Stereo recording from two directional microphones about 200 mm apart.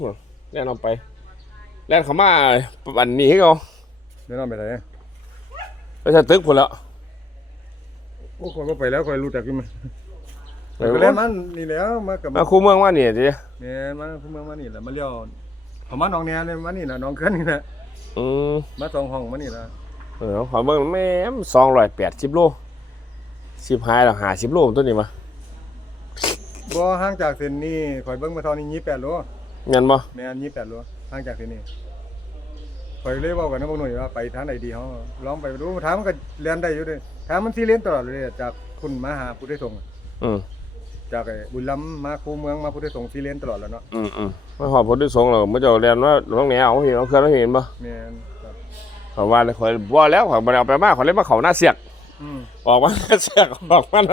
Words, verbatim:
แล่นออกไปแล่นเขามาบันนี้ให้เขาแล่นออกไปไหนไปสตึกพุ่นแล้วโอ้คนก็ไปแล้วคอยรู้จักกันมั้ยไปเล่นมันนี่แล้วมากับมาคู่เมืองมานี่สิเนี่ยมาคู่เมืองมานี่แหละมาเลี้ยวเขามาหนองแหนเนี่ยมานี่นะหนองเกินนี่แหละอืมมาสองห้องมานี่ละเออขอเมืองแม่สองร้อยแปดสิบโลสิบห้าแล้วหาสิบโลตัวนี้มาบ่ห่างจากเส้นนี้คอยเบิ้งมาเท่านี้ยี่สิบแปดโลเงินบ่แม่นยี่สิบแปดโลห่างจากเส้นนี้คอยเลยบอกกันนะพวกหนุ่ยว่าไปทางไหนดีเขาลองไปดูทางมันก็เรียนได้อยู่ด้วยทางมันที่เรียนตลอดเลยจากคุณมาหาพุทธสงฆ์อืมจากไอ้บุญล้ำมาคูเมืองมาพุทธสงฆ์ที่เรียนตลอดแล้วเนาะอืมอืมมาหอบพุทธสงฆ์เราไม่จะเรียนว่าน้องแหนเอาเห็นเอาเคลื่อนเห็นป่ะแม่นครับเขาว่าเลยคอยว่าแล้วเขาเอาไปมากเขาเลยมาเขาหน้าเสียกออกมาหน้าเสียกออกมา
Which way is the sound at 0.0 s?
30° left (ahead or behind).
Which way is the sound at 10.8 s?
15° left (ahead or behind).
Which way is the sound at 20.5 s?
10° right (ahead or behind).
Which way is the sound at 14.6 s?
20° left (ahead or behind).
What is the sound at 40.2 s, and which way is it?
Speech, 20° left (ahead or behind).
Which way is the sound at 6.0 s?
10° left (ahead or behind).